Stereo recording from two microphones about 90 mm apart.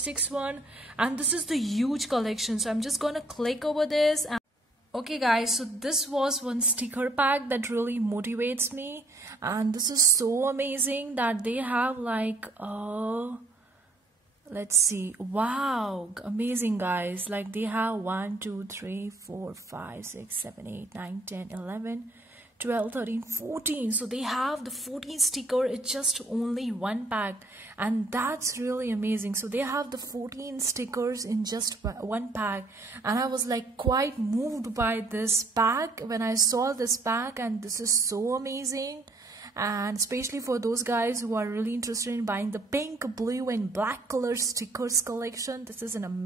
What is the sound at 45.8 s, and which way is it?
A woman's voice, 25° right (ahead or behind).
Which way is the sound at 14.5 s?
30° right (ahead or behind).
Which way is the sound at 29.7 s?
40° right (ahead or behind).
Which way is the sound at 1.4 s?
Centre (ahead or behind).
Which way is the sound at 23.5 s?
25° right (ahead or behind).